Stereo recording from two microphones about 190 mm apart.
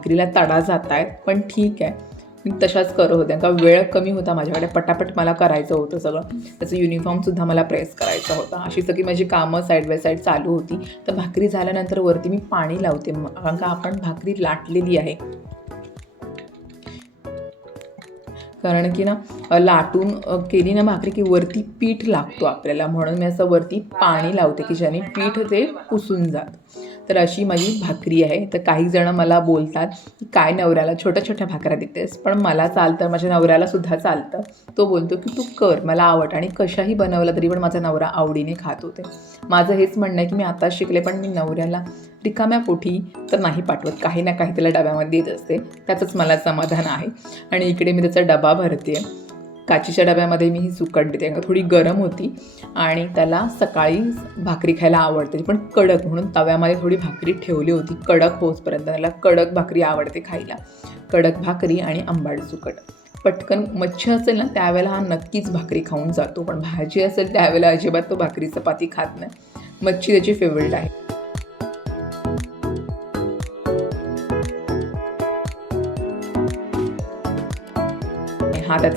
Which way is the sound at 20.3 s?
30° left (ahead or behind).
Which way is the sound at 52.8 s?
30° left (ahead or behind).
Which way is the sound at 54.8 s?
30° left (ahead or behind).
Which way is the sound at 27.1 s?
25° left (ahead or behind).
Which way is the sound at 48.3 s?
25° left (ahead or behind).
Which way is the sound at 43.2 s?
30° left (ahead or behind).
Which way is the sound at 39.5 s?
25° left (ahead or behind).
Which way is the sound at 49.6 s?
35° left (ahead or behind).